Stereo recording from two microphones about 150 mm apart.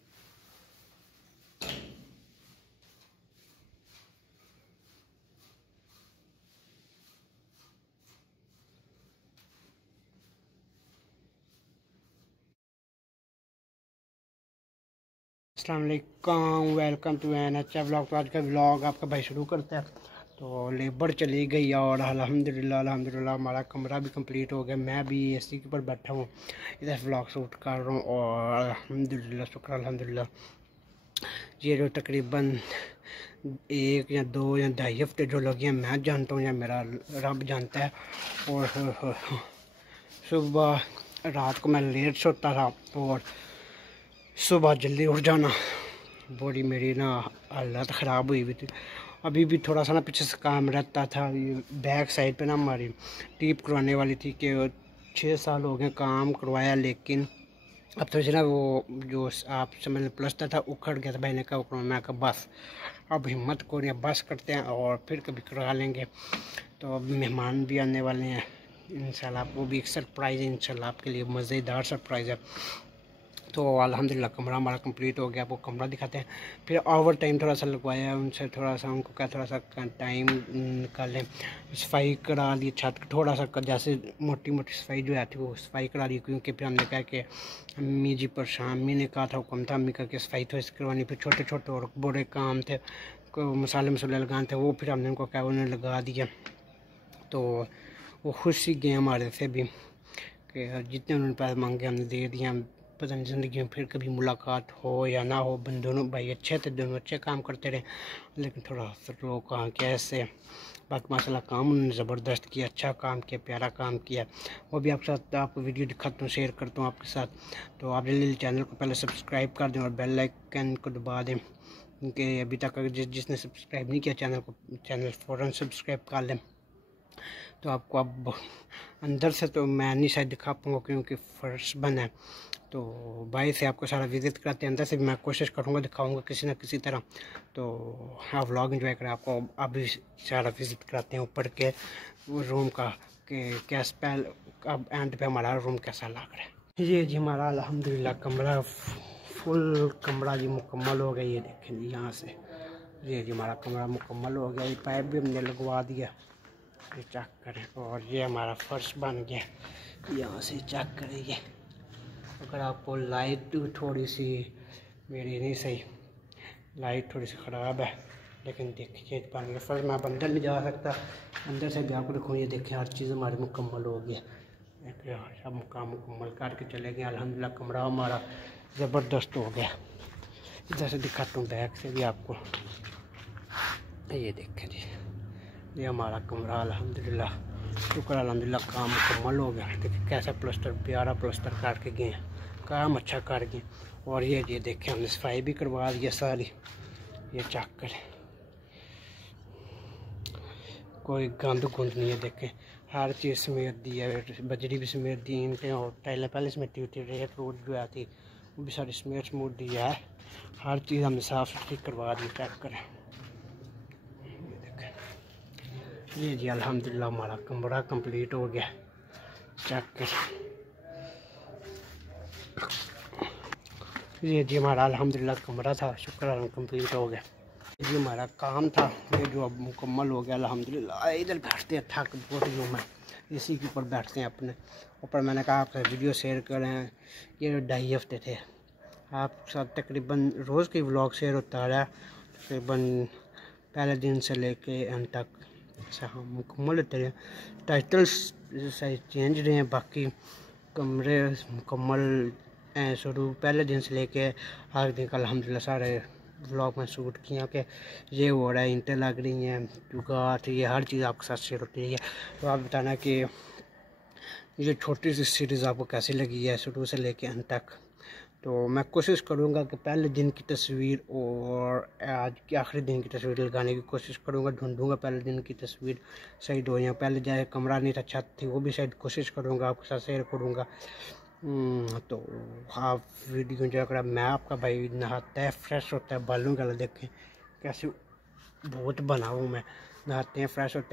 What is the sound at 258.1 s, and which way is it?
Speech, 5° left (ahead or behind).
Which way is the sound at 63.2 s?
5° right (ahead or behind).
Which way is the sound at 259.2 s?
10° right (ahead or behind).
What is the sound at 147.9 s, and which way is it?
Speech, 5° right (ahead or behind).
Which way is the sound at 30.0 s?
10° left (ahead or behind).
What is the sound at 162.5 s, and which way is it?
Speech, 5° right (ahead or behind).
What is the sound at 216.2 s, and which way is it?
Speech, 5° right (ahead or behind).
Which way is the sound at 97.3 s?
5° right (ahead or behind).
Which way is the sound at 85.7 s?
10° left (ahead or behind).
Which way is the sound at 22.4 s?
Centre (ahead or behind).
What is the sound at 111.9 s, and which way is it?
Speech, centre (ahead or behind).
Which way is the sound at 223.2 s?
10° right (ahead or behind).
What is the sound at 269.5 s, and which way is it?
Speech, 15° right (ahead or behind).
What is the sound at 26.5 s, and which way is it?
Speech, 5° right (ahead or behind).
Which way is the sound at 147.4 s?
15° right (ahead or behind).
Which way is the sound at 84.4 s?
10° right (ahead or behind).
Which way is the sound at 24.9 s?
15° left (ahead or behind).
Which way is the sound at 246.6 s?
5° left (ahead or behind).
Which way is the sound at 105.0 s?
5° right (ahead or behind).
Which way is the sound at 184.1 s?
5° right (ahead or behind).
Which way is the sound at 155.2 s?
10° right (ahead or behind).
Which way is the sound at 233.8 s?
5° left (ahead or behind).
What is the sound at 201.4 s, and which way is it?
Speech, 5° left (ahead or behind).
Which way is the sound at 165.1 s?
5° right (ahead or behind).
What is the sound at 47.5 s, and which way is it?
Speech, centre (ahead or behind).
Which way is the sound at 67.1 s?
Centre (ahead or behind).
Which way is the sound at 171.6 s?
25° right (ahead or behind).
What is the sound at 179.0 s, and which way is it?
Speech, centre (ahead or behind).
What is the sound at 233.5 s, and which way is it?
Speech, 20° left (ahead or behind).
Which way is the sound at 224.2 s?
5° right (ahead or behind).